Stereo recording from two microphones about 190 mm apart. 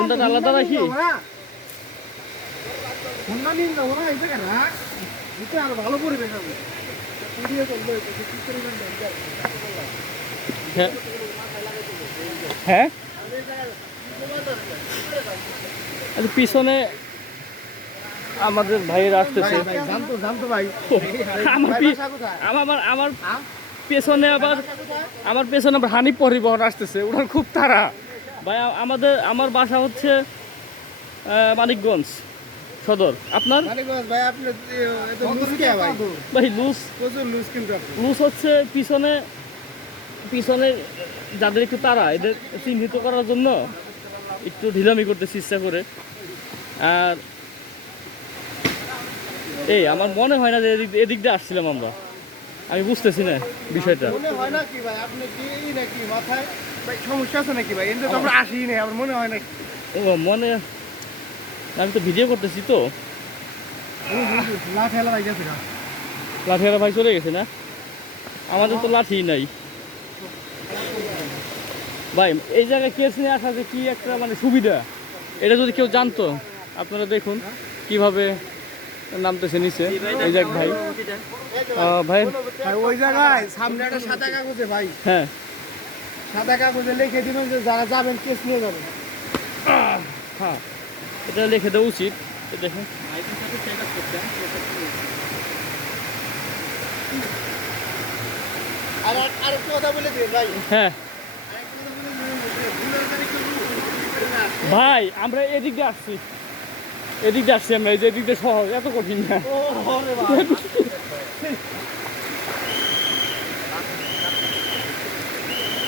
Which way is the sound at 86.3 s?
50° left (ahead or behind).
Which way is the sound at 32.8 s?
45° left (ahead or behind).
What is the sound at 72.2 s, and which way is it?
Speech, 40° left (ahead or behind).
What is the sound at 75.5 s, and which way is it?
Speech, 35° left (ahead or behind).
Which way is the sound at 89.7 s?
45° left (ahead or behind).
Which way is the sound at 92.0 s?
90° left.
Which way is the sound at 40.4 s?
50° left (ahead or behind).